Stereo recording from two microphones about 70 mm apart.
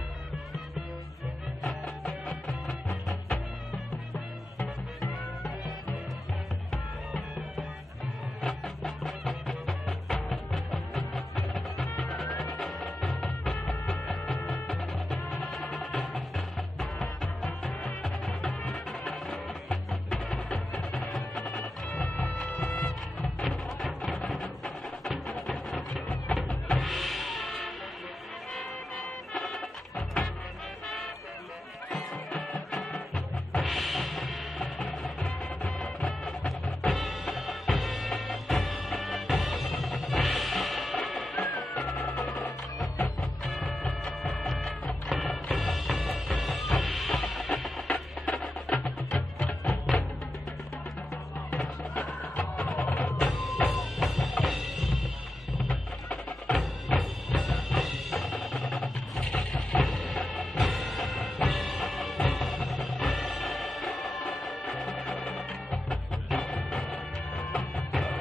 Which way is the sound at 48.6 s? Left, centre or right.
Centre.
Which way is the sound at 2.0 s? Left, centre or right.
Centre.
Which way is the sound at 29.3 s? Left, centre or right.
Centre.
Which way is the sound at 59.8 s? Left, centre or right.
Centre.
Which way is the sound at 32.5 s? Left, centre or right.
Centre.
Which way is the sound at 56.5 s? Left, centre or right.
Centre.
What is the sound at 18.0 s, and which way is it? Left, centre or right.
Music, centre.